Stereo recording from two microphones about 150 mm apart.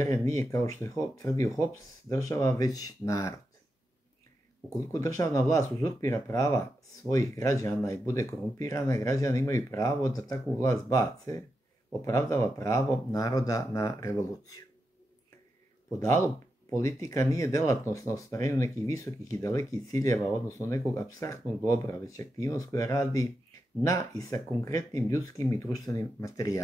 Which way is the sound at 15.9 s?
20° left (ahead or behind).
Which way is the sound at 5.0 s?
20° left (ahead or behind).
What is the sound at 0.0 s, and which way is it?
Speech, 20° left (ahead or behind).